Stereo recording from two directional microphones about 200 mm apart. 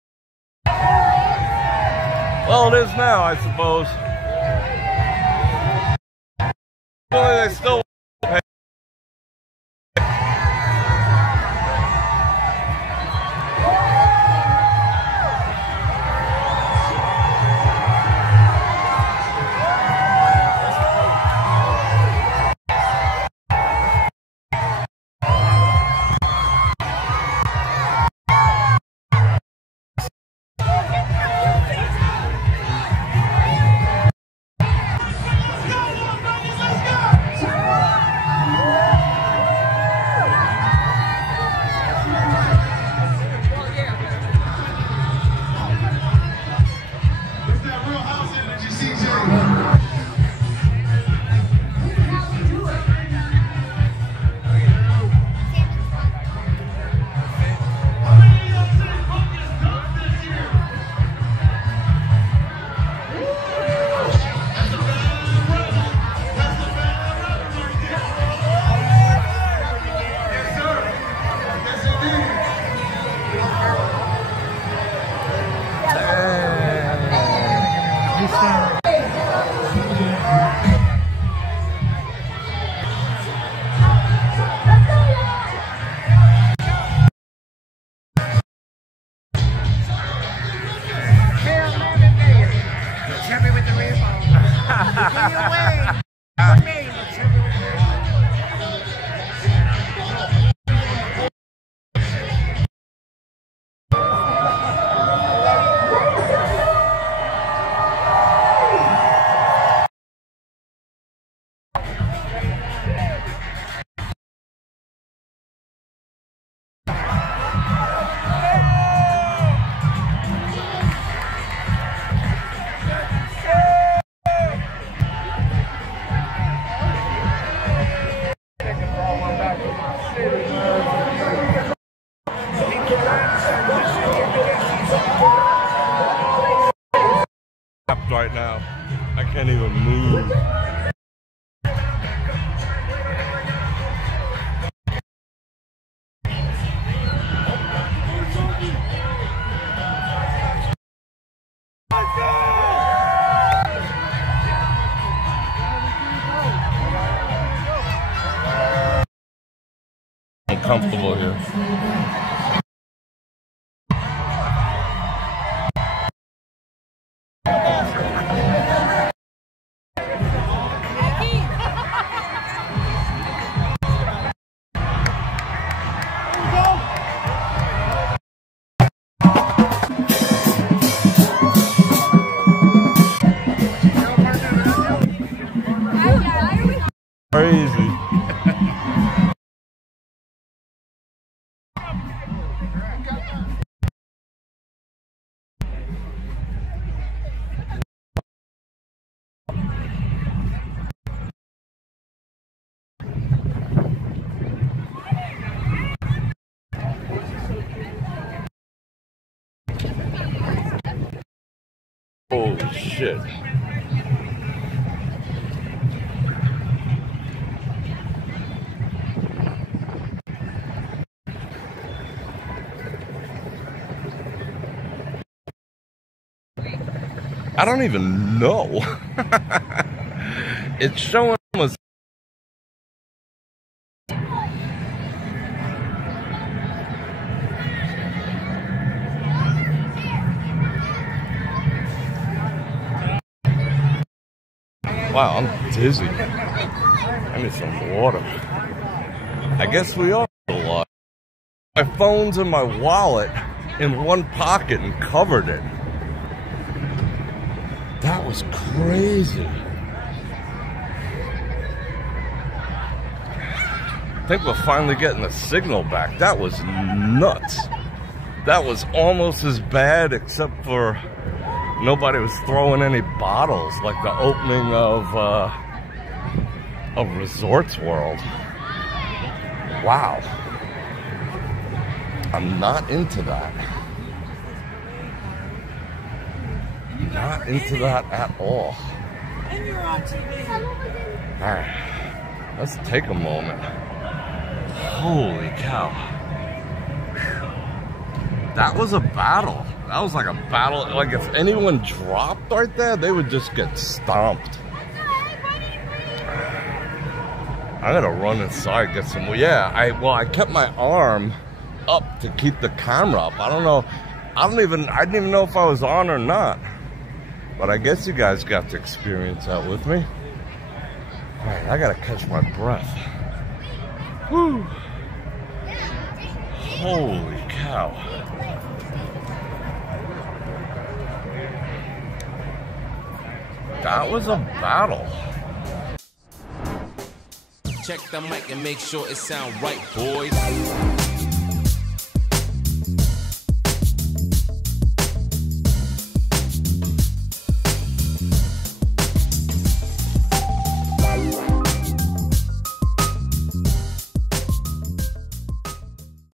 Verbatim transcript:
Well, it is now, I suppose. Well, they still pay. Right now, I can't even move. Uncomfortable here. Crazy. Holy shit. I don't even know. It's showing us. Wow, I'm dizzy. I need some water. I guess we are alive. My phone's in my wallet in one pocket and covered it. That was crazy. I think we're finally getting the signal back. That was nuts. That was almost as bad, except for nobody was throwing any bottles like the opening of uh, of Resorts World. Wow. I'm not into that. Not into that at all. And you're on T V. Alright. Let's take a moment. Holy cow. That was a battle. That was like a battle. Like if anyone dropped right there, they would just get stomped. I'm gonna run inside, get some. Yeah, I well, I kept my arm up to keep the camera up. I don't know. I don't even. I didn't even know if I was on or not. But I guess you guys got to experience that with me. All right, I gotta catch my breath. Whew. Holy cow. That was a battle. Check the mic and make sure it sound right, boys.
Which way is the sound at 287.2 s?
10° right (ahead or behind).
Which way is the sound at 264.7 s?
10° left (ahead or behind).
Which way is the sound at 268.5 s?
Centre (ahead or behind).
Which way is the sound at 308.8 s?
Centre (ahead or behind).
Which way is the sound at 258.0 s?
20° left (ahead or behind).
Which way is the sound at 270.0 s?
15° left (ahead or behind).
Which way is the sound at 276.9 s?
5° right (ahead or behind).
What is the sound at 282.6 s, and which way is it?
Speech, 20° right (ahead or behind).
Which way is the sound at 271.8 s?
5° left (ahead or behind).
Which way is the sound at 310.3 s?
30° right (ahead or behind).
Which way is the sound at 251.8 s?
15° left (ahead or behind).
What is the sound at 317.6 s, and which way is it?
Speech, 20° right (ahead or behind).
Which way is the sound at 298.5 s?
10° left (ahead or behind).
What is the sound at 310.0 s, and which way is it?
Speech, 15° right (ahead or behind).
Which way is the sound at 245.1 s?
5° left (ahead or behind).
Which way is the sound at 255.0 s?
15° left (ahead or behind).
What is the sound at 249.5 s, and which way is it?
Speech, 10° left (ahead or behind).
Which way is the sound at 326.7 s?
Centre (ahead or behind).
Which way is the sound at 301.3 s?
25° right (ahead or behind).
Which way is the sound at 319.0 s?
20° right (ahead or behind).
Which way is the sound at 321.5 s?
20° right (ahead or behind).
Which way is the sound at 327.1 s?
Centre (ahead or behind).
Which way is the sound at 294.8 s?
5° right (ahead or behind).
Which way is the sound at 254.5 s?
Centre (ahead or behind).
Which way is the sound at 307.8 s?
Centre (ahead or behind).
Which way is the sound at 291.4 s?
10° right (ahead or behind).